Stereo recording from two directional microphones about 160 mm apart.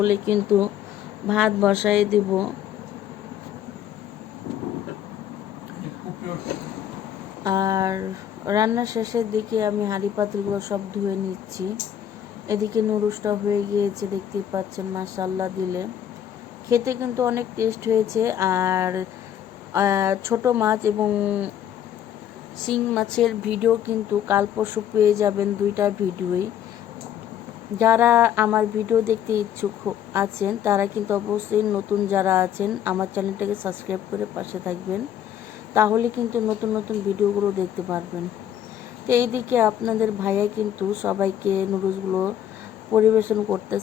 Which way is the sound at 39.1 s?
15° right (ahead or behind).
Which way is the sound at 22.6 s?
5° left (ahead or behind).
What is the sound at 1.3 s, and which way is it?
Speech, 5° right (ahead or behind).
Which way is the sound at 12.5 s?
20° right (ahead or behind).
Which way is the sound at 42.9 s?
15° right (ahead or behind).